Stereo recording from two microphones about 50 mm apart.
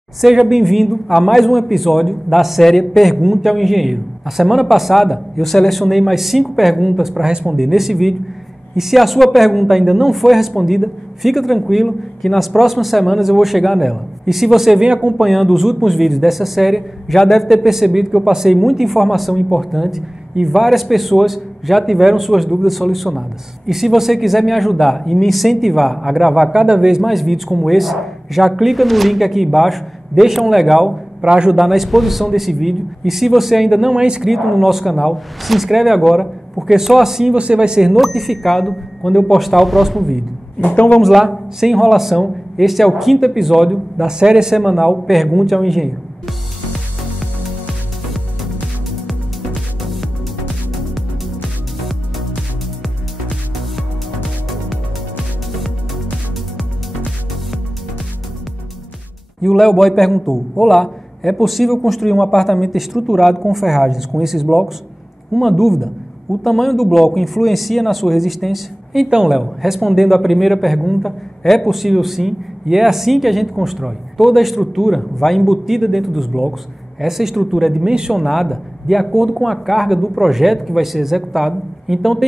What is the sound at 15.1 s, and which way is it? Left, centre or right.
A man's voice, centre.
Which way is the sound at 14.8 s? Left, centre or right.
Centre.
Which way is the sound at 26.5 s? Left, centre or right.
Centre.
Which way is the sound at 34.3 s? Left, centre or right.
Centre.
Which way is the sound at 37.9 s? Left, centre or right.
Centre.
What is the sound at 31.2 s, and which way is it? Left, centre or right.
A man's voice, centre.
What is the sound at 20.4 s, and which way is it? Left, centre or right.
Speech, centre.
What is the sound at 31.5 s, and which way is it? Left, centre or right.
Speech, centre.